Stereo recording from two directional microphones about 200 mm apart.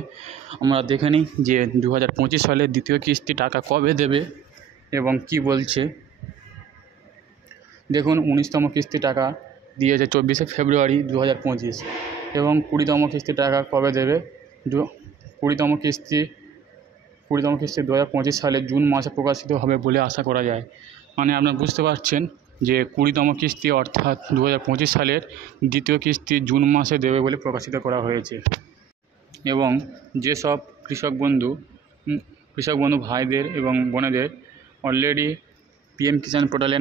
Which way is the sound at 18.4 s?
15° right (ahead or behind).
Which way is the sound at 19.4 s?
35° right (ahead or behind).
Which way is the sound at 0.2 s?
30° right (ahead or behind).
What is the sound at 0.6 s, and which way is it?
Speech, 20° right (ahead or behind).